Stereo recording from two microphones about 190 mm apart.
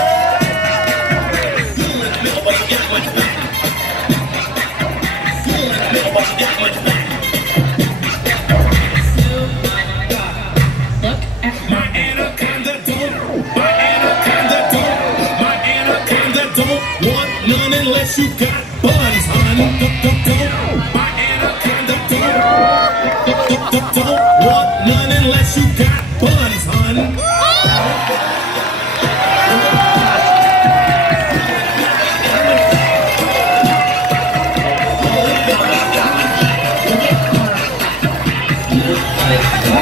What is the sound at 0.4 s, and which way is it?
Music, 65° left (ahead or behind).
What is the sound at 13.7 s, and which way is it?
Music, 65° left (ahead or behind).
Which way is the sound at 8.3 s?
65° left (ahead or behind).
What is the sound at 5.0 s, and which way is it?
Music, 65° left (ahead or behind).